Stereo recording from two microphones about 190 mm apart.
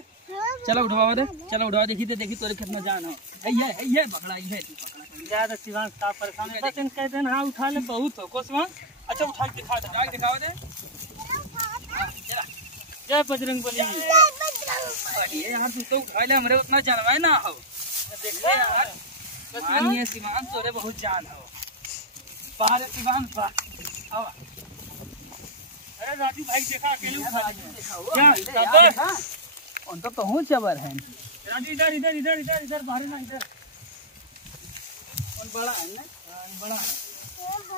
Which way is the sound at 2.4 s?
30° right (ahead or behind).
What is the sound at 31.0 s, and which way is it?
Speech, 55° right (ahead or behind).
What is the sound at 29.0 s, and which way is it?
Speech, 15° left (ahead or behind).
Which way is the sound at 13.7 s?
35° right (ahead or behind).